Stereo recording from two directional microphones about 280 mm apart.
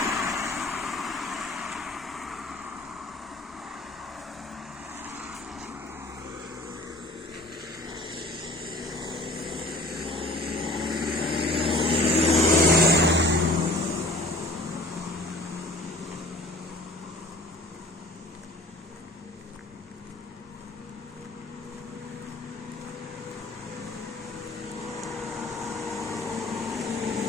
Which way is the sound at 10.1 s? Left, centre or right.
Centre.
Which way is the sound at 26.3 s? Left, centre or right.
Centre.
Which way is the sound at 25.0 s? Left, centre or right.
Centre.